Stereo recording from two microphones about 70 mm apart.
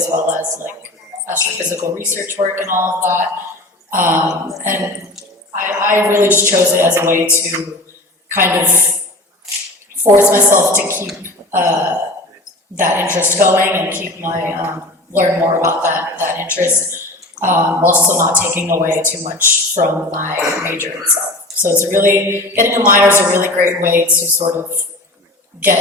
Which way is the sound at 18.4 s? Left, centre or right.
Right.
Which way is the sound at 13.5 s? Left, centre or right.
Right.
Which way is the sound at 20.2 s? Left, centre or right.
Right.